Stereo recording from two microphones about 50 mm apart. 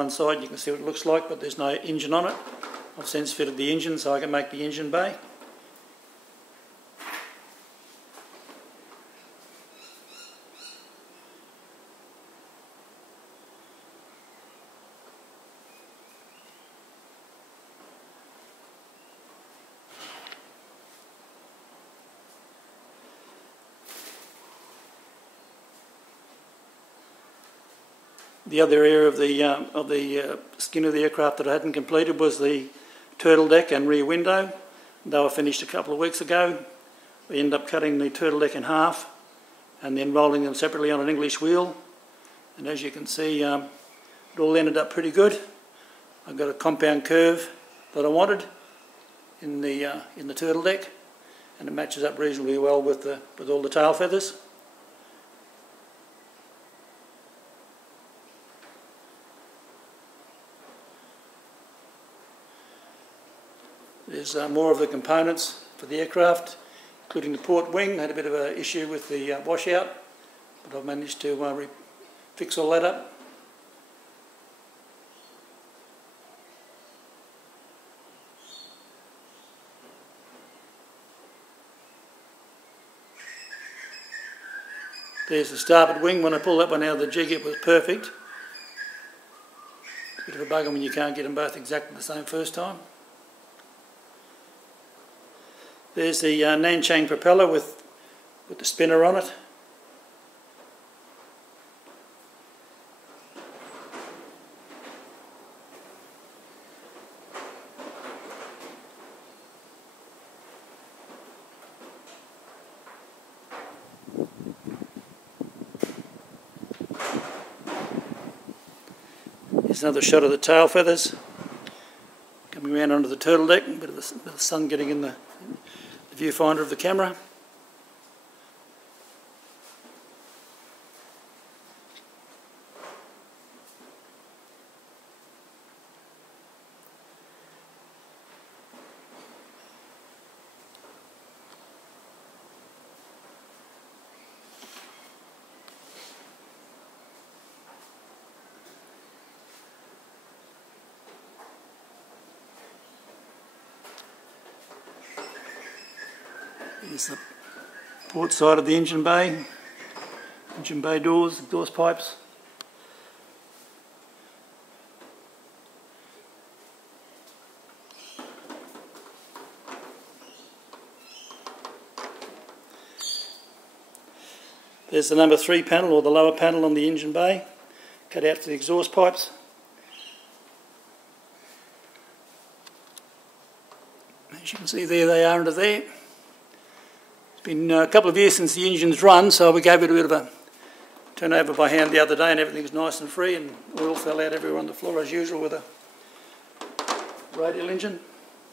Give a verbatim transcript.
One side you can see what it looks like, but there's no engine on it. I've since fitted the engine so I can make the engine bay. The other area of the um, of the uh, skin of the aircraft that I hadn't completed was the turtle deck and rear window. They were finished a couple of weeks ago. We ended up cutting the turtle deck in half and then rolling them separately on an English wheel. And as you can see, um, it all ended up pretty good. I've got a compound curve that I wanted in the uh, in the turtle deck, and it matches up reasonably well with the with all the tail feathers. There's uh, more of the components for the aircraft, including the port wing. I had a bit of an issue with the uh, washout, but I've managed to uh, fix all that up. There's the starboard wing. When I pulled that one out of the jig, it was perfect. It's a bit of a bugger when you can't get them both exactly the same first time. There's the uh, Nanchang propeller with, with the spinner on it. Here's another shot of the tail feathers coming around onto the turtle deck. A bit of the, bit of the sun getting in the the viewfinder of the camera. Here's the port side of the engine bay, engine bay doors, exhaust pipes. There's the number three panel, or the lower panel on the engine bay, cut out for the exhaust pipes. As you can see, there they are under there. It's been a couple of years since the engine's run, so we gave it a bit of a turn over by hand the other day, and everything's nice and free, and oil fell out everywhere on the floor as usual with a radial engine.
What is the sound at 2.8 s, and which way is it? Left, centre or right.
Speech, centre.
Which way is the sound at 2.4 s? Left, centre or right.
Right.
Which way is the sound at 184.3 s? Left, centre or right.
Centre.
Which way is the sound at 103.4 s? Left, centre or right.
Centre.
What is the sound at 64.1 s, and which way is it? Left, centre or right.
Speech, centre.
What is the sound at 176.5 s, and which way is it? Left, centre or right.
Speech, centre.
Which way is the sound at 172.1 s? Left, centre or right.
Centre.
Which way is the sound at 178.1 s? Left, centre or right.
Right.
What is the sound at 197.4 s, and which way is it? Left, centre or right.
Speech, centre.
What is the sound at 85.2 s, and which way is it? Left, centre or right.
Speech, centre.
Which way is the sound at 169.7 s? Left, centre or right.
Left.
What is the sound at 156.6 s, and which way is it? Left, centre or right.
A man's voice, centre.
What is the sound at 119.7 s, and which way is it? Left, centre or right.
Speech, centre.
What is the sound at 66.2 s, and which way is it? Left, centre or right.
Speech, centre.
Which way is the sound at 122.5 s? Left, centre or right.
Centre.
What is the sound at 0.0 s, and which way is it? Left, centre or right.
Speech, centre.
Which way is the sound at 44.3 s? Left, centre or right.
Centre.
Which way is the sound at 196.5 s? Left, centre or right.
Centre.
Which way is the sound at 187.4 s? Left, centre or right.
Centre.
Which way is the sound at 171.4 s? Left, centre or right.
Centre.